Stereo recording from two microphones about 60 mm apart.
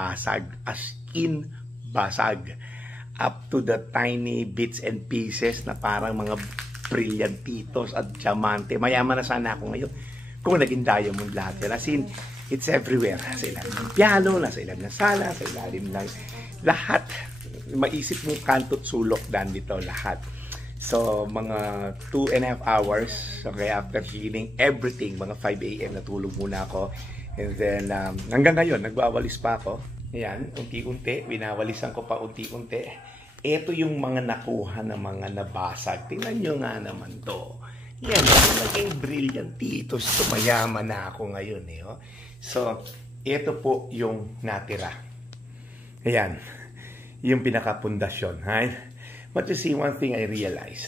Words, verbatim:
basag, as in basag, up to the tiny bits and pieces na parang mga brillantitos at diamante. Mayaman na sana ako ngayon kung naging diamond lahat. As in, it's everywhere. Sa ilalim ng piano, nasa ilalim ng sala, sa ilalim ng lahat. Maisip mong kanto't sulok dan dito lahat. So, mga two and a half hours. Okay, after cleaning everything, mga five A M natulog muna ako. And then, um, hanggang ngayon, nagwawalis pa ako. Ayan, unti-unti. Winawalisan ko pa unti-unti. Ito yung mga nakuha ng mga nabasag. Tingnan nyo nga naman to. Yan, naging brillantitos. Tumayaman na ako ngayon. Eh, oh. So, ito po yung natira. Ayan, yung pinakapundasyon. Right? But you see, one thing I realized.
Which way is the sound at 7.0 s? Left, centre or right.
Right.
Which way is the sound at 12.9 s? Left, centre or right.
Centre.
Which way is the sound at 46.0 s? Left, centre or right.
Right.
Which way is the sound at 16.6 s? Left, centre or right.
Right.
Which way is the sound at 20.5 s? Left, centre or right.
Right.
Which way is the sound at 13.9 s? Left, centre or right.
Right.